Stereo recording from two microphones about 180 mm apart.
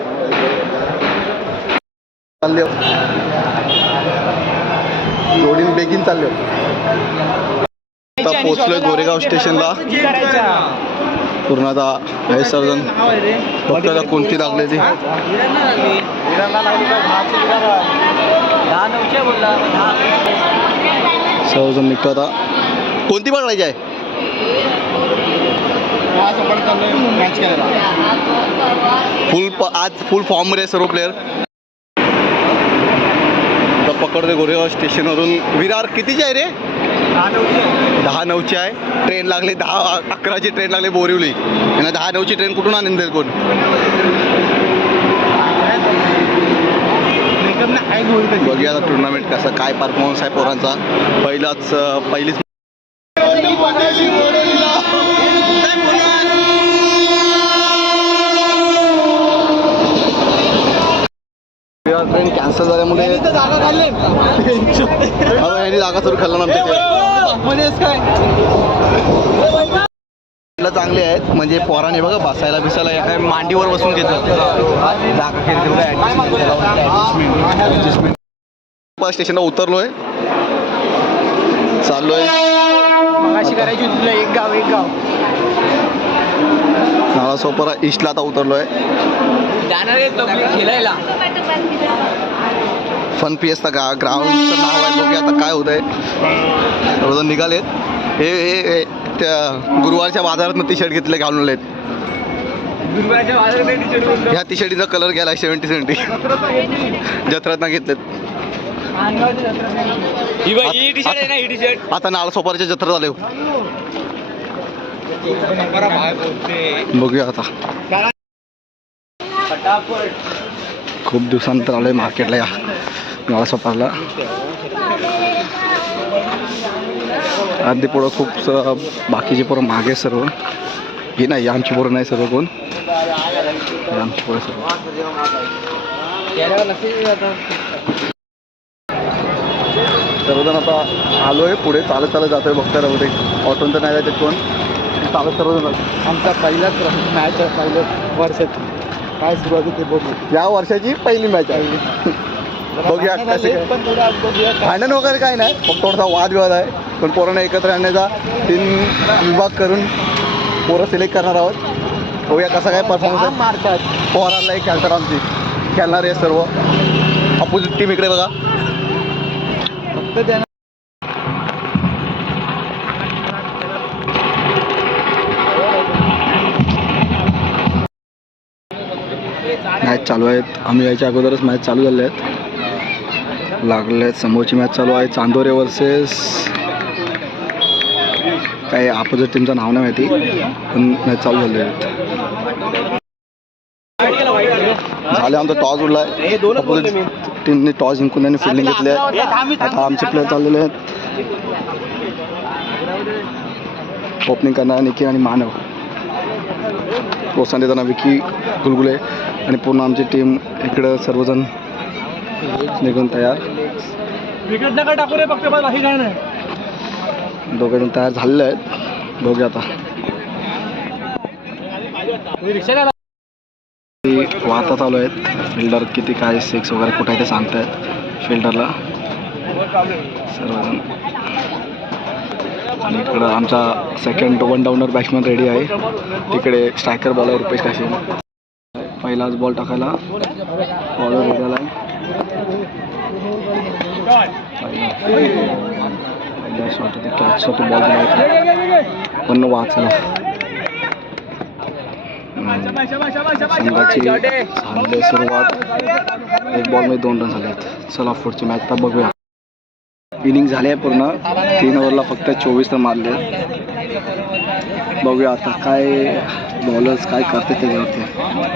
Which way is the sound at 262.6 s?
5° right (ahead or behind).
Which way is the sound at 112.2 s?
Centre (ahead or behind).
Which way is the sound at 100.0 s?
10° right (ahead or behind).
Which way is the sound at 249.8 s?
55° left (ahead or behind).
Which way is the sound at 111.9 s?
10° right (ahead or behind).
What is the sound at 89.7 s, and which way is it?
Speech, 35° right (ahead or behind).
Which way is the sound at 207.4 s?
10° left (ahead or behind).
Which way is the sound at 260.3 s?
5° right (ahead or behind).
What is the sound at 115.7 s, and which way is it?
Speech, 70° right (ahead or behind).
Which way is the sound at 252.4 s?
50° left (ahead or behind).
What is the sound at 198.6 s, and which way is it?
Speech, 35° right (ahead or behind).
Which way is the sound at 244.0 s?
60° left (ahead or behind).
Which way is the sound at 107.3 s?
10° right (ahead or behind).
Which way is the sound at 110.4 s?
50° right (ahead or behind).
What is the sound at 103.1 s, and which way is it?
Speech, 80° right.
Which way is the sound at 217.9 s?
10° right (ahead or behind).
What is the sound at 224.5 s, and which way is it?
A man's voice, 10° left (ahead or behind).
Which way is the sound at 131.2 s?
Centre (ahead or behind).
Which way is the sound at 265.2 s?
15° right (ahead or behind).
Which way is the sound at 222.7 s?
55° left (ahead or behind).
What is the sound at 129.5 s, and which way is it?
Speech, 5° left (ahead or behind).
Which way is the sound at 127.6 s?
5° left (ahead or behind).